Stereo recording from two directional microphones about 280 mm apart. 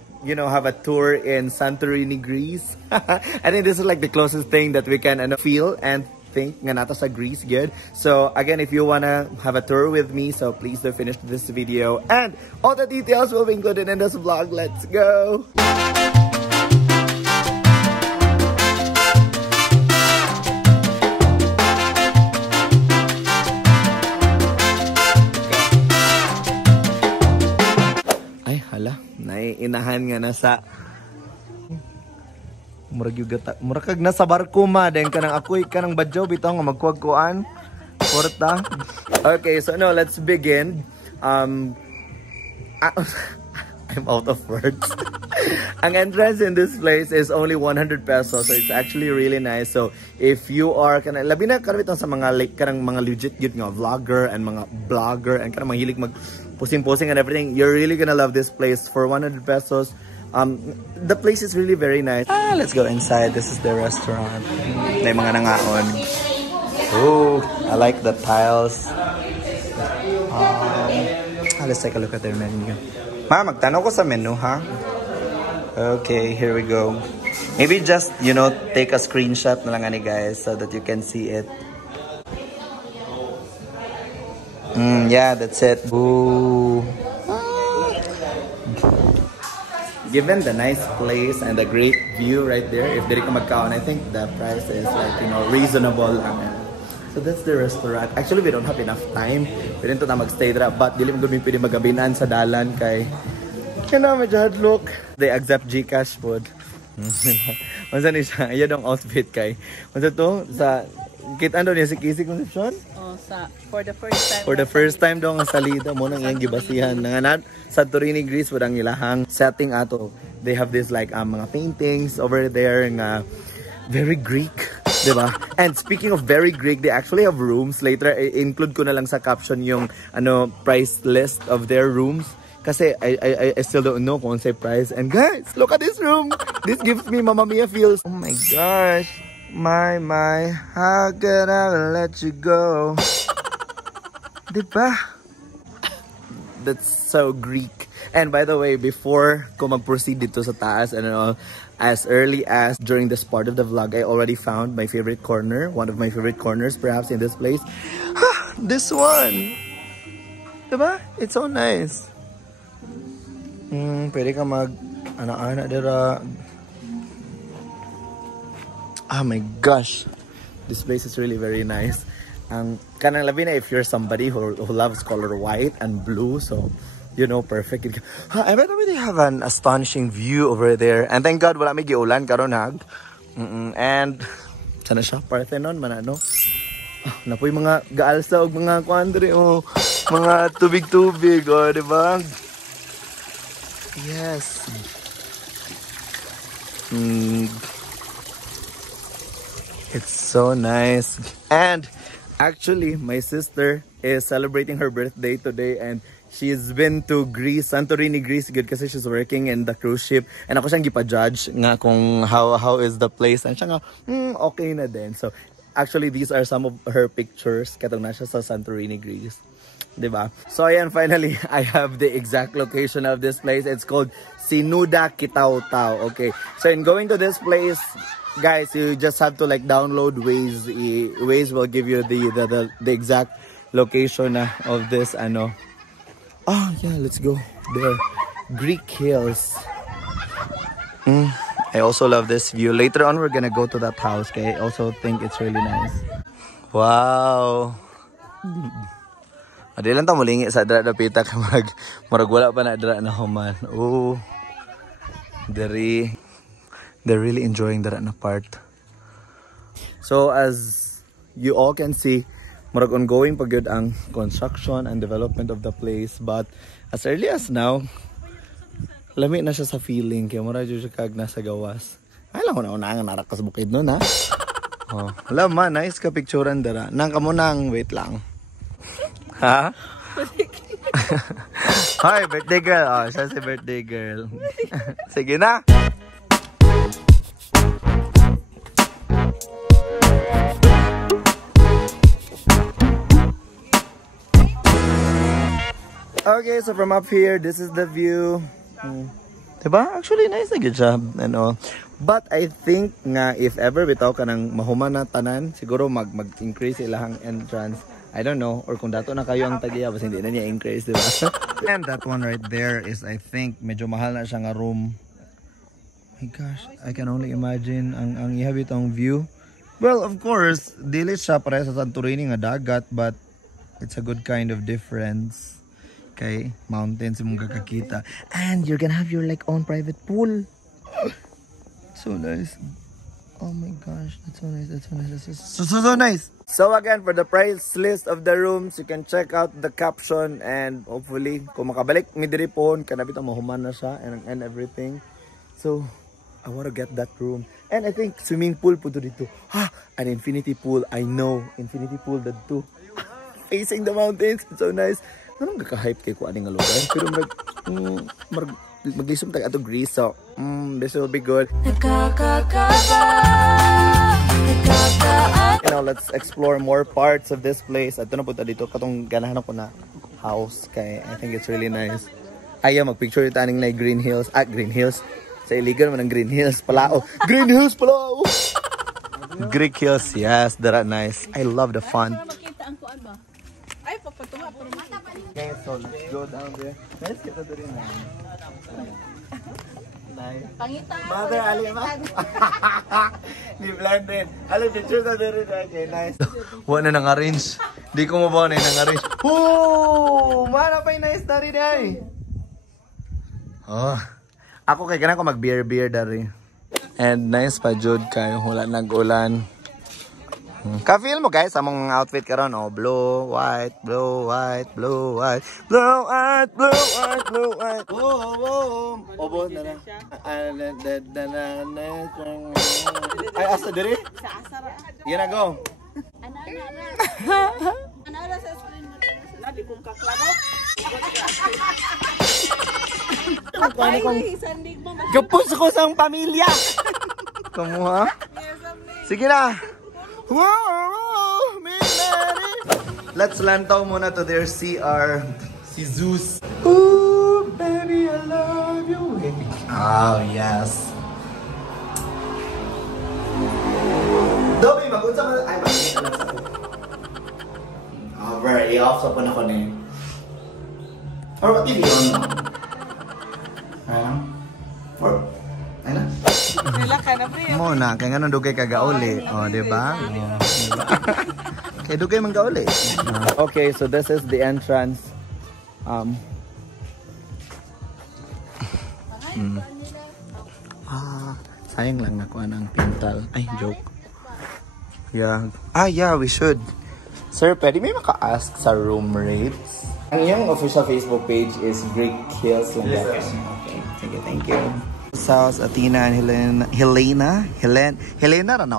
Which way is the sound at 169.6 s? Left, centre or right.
Centre.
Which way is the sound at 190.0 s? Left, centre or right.
Centre.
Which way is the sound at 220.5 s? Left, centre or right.
Centre.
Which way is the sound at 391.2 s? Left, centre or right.
Centre.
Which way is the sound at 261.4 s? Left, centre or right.
Centre.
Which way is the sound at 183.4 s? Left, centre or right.
Centre.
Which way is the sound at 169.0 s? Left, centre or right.
Centre.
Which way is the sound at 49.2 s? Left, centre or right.
Centre.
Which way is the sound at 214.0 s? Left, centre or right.
Centre.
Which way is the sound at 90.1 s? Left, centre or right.
Centre.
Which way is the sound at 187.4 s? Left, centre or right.
Centre.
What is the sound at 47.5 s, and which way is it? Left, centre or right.
A man's voice, centre.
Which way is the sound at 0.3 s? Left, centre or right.
Centre.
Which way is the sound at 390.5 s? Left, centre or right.
Centre.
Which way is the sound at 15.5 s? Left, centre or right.
Centre.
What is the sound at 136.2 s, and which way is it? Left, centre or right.
Speech, centre.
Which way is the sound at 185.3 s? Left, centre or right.
Centre.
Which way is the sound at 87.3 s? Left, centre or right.
Centre.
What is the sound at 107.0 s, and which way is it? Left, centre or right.
Fowl, centre.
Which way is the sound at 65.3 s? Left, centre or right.
Centre.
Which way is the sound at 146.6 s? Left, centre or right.
Centre.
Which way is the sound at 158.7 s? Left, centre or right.
Centre.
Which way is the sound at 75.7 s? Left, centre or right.
Centre.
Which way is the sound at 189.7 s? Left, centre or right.
Centre.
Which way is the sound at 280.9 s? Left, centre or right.
Centre.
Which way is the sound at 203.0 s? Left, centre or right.
Centre.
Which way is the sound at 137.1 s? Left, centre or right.
Centre.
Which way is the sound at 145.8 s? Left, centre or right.
Centre.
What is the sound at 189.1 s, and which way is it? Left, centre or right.
Speech, right.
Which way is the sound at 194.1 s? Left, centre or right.
Centre.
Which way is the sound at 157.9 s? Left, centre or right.
Centre.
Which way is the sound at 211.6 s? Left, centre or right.
Right.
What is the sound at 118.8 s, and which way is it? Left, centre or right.
Speech, centre.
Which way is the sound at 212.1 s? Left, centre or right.
Centre.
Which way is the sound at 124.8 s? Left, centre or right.
Centre.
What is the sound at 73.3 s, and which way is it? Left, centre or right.
A man's voice, centre.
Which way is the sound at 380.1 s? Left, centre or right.
Centre.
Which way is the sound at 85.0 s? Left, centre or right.
Centre.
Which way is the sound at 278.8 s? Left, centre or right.
Centre.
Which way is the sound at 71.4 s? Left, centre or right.
Centre.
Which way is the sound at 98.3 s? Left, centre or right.
Centre.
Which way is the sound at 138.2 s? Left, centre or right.
Centre.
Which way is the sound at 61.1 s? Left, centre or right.
Centre.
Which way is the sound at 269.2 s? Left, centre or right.
Centre.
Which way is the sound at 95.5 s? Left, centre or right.
Centre.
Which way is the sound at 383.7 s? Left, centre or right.
Centre.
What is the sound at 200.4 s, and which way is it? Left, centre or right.
Speech, centre.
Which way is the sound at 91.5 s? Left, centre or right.
Right.